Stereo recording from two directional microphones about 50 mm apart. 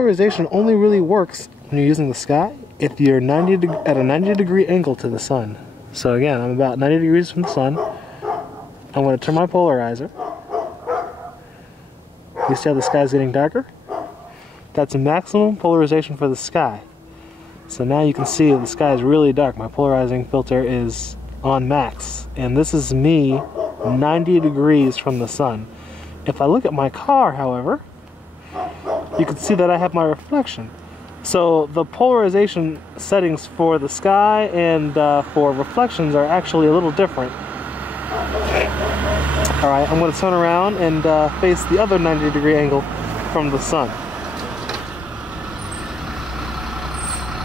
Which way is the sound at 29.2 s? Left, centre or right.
Centre.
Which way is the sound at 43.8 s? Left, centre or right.
Centre.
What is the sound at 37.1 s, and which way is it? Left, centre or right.
Vehicle, right.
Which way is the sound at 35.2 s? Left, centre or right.
Right.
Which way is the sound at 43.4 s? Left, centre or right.
Centre.